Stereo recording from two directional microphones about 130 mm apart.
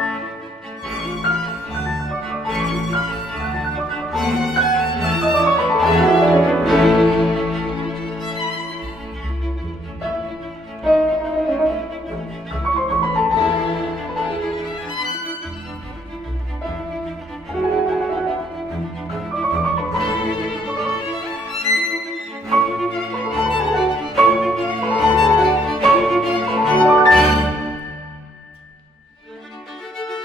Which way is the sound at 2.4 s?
Centre (ahead or behind).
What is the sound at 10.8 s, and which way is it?
Music, centre (ahead or behind).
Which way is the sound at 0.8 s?
Centre (ahead or behind).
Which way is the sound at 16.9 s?
Centre (ahead or behind).